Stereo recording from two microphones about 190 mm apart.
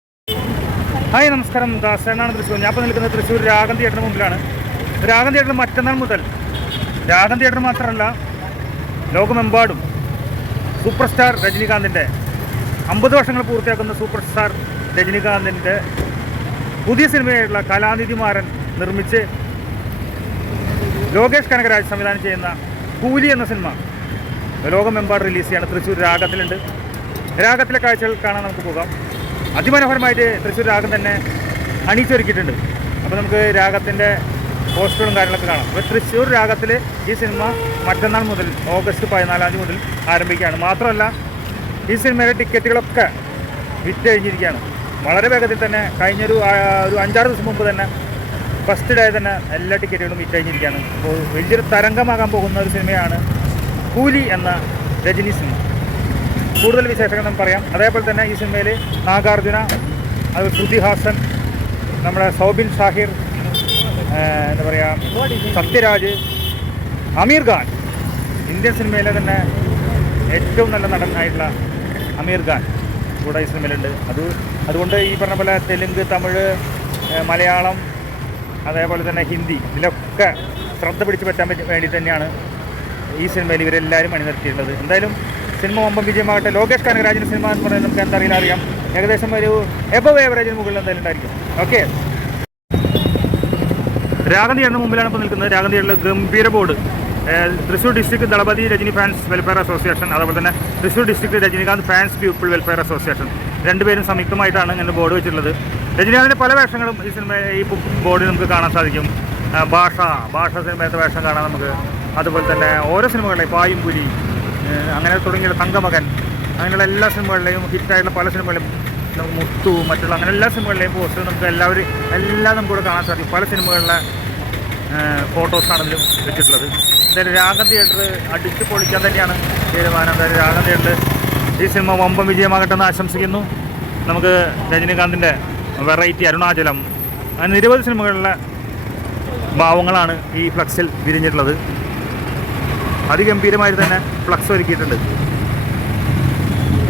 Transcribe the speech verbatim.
Hi നമസ്കാരം, ദാസനാണ് തൃശ്ശൂർ. ഞാൻ ഇപ്പോൾ നിൽക്കുന്നത് തൃശ്ശൂർ രാഗം തിയേറ്ററിന് മുമ്പിലാണ്. രാഗം തിയേറ്ററിൽ മറ്റന്നാൾ മുതൽ രാഗം തിയേറ്റർ മാത്രമല്ല ലോകമെമ്പാടും സൂപ്പർ സ്റ്റാർ രജനീകാന്തിൻ്റെ അമ്പത് വർഷങ്ങൾ പൂർത്തിയാക്കുന്ന സൂപ്പർ സ്റ്റാർ രജനീകാന്തിൻ്റെ പുതിയ സിനിമയായിട്ടുള്ള കലാനിധിമാരൻ നിർമ്മിച്ച് ലോകേഷ് കനകരാജ് സംവിധാനം ചെയ്യുന്ന കൂലി എന്ന സിനിമ ലോകമെമ്പാടും റിലീസ് ചെയ്യാണ്. തൃശ്ശൂർ രാഗത്തിലുണ്ട്. രാഗത്തിലെ കാഴ്ചകൾ കാണാൻ നമുക്ക് പോകാം. അതിമനോഹരമായിട്ട് തൃശ്ശൂർ രാഗം തന്നെ അണിയിച്ചൊരുക്കിയിട്ടുണ്ട്. അപ്പോൾ നമുക്ക് രാഗത്തിൻ്റെ പോസ്റ്ററുകളും കാര്യങ്ങളൊക്കെ കാണാം. അപ്പോൾ തൃശ്ശൂർ രാഗത്തിൽ ഈ സിനിമ മറ്റന്നാൾ മുതൽ ഓഗസ്റ്റ് പതിനാലാം തീയതി മുതൽ ആരംഭിക്കുകയാണ്. മാത്രമല്ല ഈ സിനിമയുടെ ടിക്കറ്റുകളൊക്കെ വിറ്റ് കഴിഞ്ഞിരിക്കുകയാണ്. വളരെ വേഗത്തിൽ തന്നെ കഴിഞ്ഞൊരു ഒരു അഞ്ചാറ് ദിവസം മുമ്പ് തന്നെ ഫസ്റ്റ് ഡേ തന്നെ എല്ലാ ടിക്കറ്റുകളും വിറ്റ് കഴിഞ്ഞിരിക്കുകയാണ്. അപ്പോൾ വലിയൊരു തരംഗമാകാൻ പോകുന്ന ഒരു സിനിമയാണ് കൂലി എന്ന രജനി സിനിമ. കൂടുതൽ വിശേഷങ്ങൾ നമുക്ക് പറയാം. അതേപോലെ തന്നെ ഈ സിനിമയിൽ നാഗാർജുന, അത് ശ്രുതി ഹാസൻ, നമ്മുടെ സൗബിൻ ഷാഹിർ, എന്താ പറയുക സത്യരാജ്, അമീർ ഖാൻ, ഇന്ത്യൻ സിനിമയിലെ തന്നെ ഏറ്റവും നല്ല നടനായിട്ടുള്ള അമീർ ഖാൻ കൂടെ ഈ സിനിമയിലുണ്ട്. അത് അതുകൊണ്ട് ഈ പറഞ്ഞ പോലെ തെലുങ്ക്, തമിഴ്, മലയാളം, അതേപോലെ തന്നെ ഹിന്ദി, ഇതിലൊക്കെ ശ്രദ്ധ പിടിച്ച് പറ്റാൻ വേണ്ടി തന്നെയാണ് ഈ സിനിമയിൽ ഇവരെല്ലാവരും അണിനിരത്തിയിട്ടുള്ളത്. എന്തായാലും സിനിമ ഒമ്പം വിജയമാകട്ടെ. ലോകേഷ് കനകരാജിൻ്റെ സിനിമ എന്ന് പറയുന്നത് നമുക്ക് എന്തായാലും അറിയാം, ഏകദേശം ഒരു എബവ് ഏവറേജിന് മുകളിൽ എന്തായാലും ഉണ്ടായിരിക്കും. ഓക്കെ, രാഗം തിയേറ്ററിന് മുമ്പിലാണ് ഇപ്പോൾ നിൽക്കുന്നത്. രാഗം തിയേറ്ററിൽ ഗംഭീര board, Thrissur district Thalapathy Rajani fans welfare association, അതുപോലെ തന്നെ Thrissur district Rajinikanth fans people welfare association, രണ്ടുപേരും സംയുക്തമായിട്ടാണ് ഇങ്ങനെ ബോർഡ് വെച്ചിട്ടുള്ളത്. രജനീകാന്തിൻ്റെ പല വേഷങ്ങളും ഈ സിനിമ ഈ ബോർഡിൽ നമുക്ക് കാണാൻ സാധിക്കും. ഭാഷ ഭാഷ സിനിമയത്തെ വേഷം കാണാം നമുക്ക്. അതുപോലെ തന്നെ ഓരോ സിനിമകളിലെയും പായുംപുലി, അങ്ങനെ തുടങ്ങിയ തങ്കമകൻ, അങ്ങനെയുള്ള എല്ലാ സിനിമകളിലെയും ഹിറ്റായിട്ടുള്ള പല സിനിമകളിലും നമുക്ക് മുത്തു, മറ്റുള്ള അങ്ങനെ എല്ലാ സിനിമകളിലെയും പോസ്റ്റർ നമുക്ക് എല്ലാവരും എല്ലാം നമുക്കിവിടെ കാണാൻ സാധിക്കും. പല സിനിമകളിലെ ഫോട്ടോസാണ് ഇതിലും വെച്ചിട്ടുള്ളത്. എന്തായാലും രാഗം തിയേറ്റർ അടിച്ച് പൊളിക്കാൻ തന്നെയാണ് തീരുമാനം. എന്തായാലും രാഗം തിയേറ്ററിൽ ഈ സിനിമ വമ്പം വിജയമാകട്ടെ എന്ന് ആശംസിക്കുന്നു. നമുക്ക് രജനീകാന്തിൻ്റെ വെറൈറ്റി അരുണാചലം, അങ്ങനെ നിരവധി സിനിമകളിലെ ഭാവങ്ങളാണ് ഈ ഫ്ലക്സിൽ വിരിഞ്ഞിട്ടുള്ളത്. അതിഗംഭീരമായി തന്നെ ഫ്ലക്സ് ഒരുക്കിയിട്ടുണ്ട്.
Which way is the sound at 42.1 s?
15° left (ahead or behind).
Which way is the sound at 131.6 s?
10° left (ahead or behind).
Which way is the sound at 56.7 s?
15° left (ahead or behind).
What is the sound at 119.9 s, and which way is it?
Speech, 10° left (ahead or behind).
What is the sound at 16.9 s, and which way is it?
Speech, 15° left (ahead or behind).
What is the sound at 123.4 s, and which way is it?
Speech, 15° left (ahead or behind).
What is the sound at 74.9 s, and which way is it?
Speech, 15° left (ahead or behind).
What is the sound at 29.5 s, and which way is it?
Speech, 15° left (ahead or behind).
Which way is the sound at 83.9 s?
15° left (ahead or behind).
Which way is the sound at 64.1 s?
15° left (ahead or behind).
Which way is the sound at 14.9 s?
15° left (ahead or behind).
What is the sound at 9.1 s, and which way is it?
Speech, 15° left (ahead or behind).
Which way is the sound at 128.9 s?
15° left (ahead or behind).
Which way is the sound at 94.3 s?
10° left (ahead or behind).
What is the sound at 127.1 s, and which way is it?
Speech, 15° left (ahead or behind).